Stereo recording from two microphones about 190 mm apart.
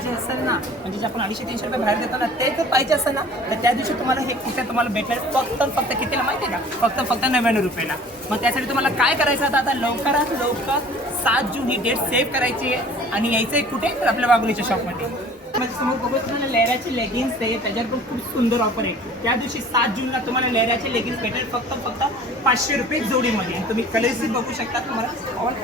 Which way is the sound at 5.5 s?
10° right (ahead or behind).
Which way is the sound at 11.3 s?
10° right (ahead or behind).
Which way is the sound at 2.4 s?
15° right (ahead or behind).